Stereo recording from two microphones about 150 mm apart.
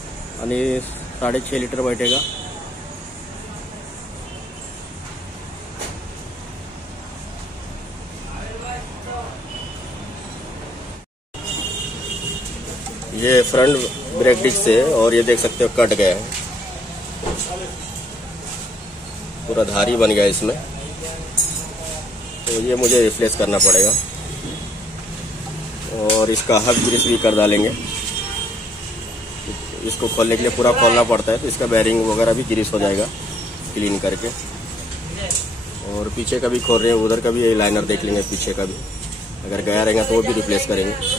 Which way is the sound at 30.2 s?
20° left (ahead or behind).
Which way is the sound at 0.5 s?
5° left (ahead or behind).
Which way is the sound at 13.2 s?
20° left (ahead or behind).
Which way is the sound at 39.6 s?
15° left (ahead or behind).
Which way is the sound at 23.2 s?
20° left (ahead or behind).